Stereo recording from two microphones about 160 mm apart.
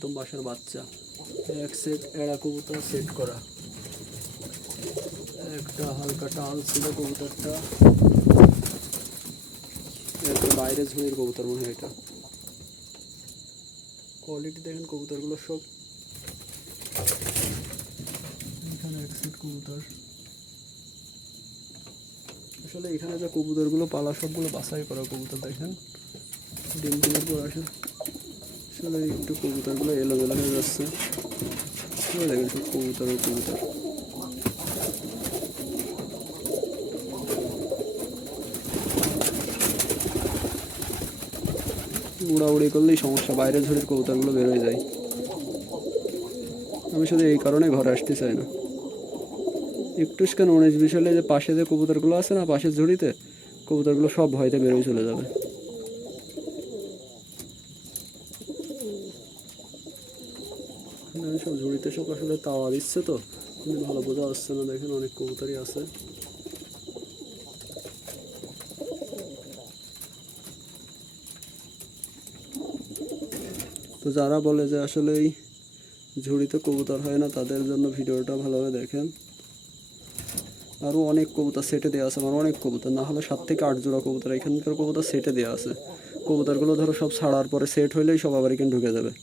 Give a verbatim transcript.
প্রথম বাসার বাচ্চা এক সেট এড়া কবুতর সেট করা, একটা হালকা টাল ছিল কবুতরটা, একটা বাইরে ঝুঁড়ির কবুতর মনে হয় এটা। কোয়ালিটি দেখেন কবুতরগুলো সব। এখানে এক সেট কবুতর। আসলে এখানে যে কবুতরগুলো পালা সবগুলো বাছাই করা কবুতর দেখেন, ডিম ডিমের পর আসেন। আসলে একটু কবুতরগুলো এলোমেলো হয়ে যাচ্ছে, দেখেন সব কবুতর ও কবুতর। উড়াউড়ি করলেই সমস্যা, বাইরে ঝুড়ির কবুতরগুলো বের হয়ে যায়। আমি শুধু এই কারণে ঘরে আসতে চাই না। একটু কেন উনিশ বিশ হলে যে পাশে যে কবুতরগুলো আছে না, পাশের ঝুড়িতে কবুতরগুলো সব ভয়তে বেরোয় চলে যাবে। সব ঝুড়িতে সব আসলে তাওয়া দিচ্ছে তো কিন্তু ভালো বোঝা আসছে না। দেখেন অনেক কবুতরই আছে। তো যারা বলে যে আসলে এই ঝুড়িতে কবুতর হয় না, তাদের জন্য ভিডিওটা ভালোভাবে দেখেন। আরও অনেক কবুতর সেটে দেওয়া আছে, আমার অনেক কবুতর, না হলে সাত থেকে আট জোড়া কবুতর এখানকার কবুতর সেটে দেওয়া আছে। কবুতরগুলো ধরো সব ছাড়ার পরে সেট হইলেই সব আবার এখানে ঢুকে যাবে।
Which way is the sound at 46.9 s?
Centre (ahead or behind).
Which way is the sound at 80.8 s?
5° right (ahead or behind).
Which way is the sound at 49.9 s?
Centre (ahead or behind).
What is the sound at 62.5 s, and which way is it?
Speech, 20° right (ahead or behind).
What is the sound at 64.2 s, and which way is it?
Speech, 20° right (ahead or behind).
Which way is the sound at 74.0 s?
5° right (ahead or behind).